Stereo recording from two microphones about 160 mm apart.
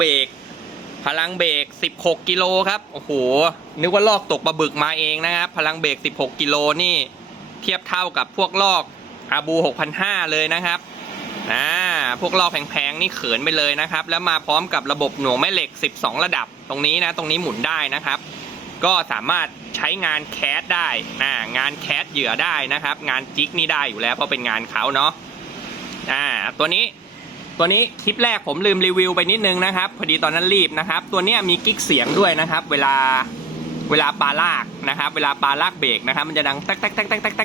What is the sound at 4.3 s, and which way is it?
A man's voice, 5° left (ahead or behind).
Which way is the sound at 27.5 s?
20° left (ahead or behind).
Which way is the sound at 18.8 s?
5° left (ahead or behind).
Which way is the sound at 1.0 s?
Centre (ahead or behind).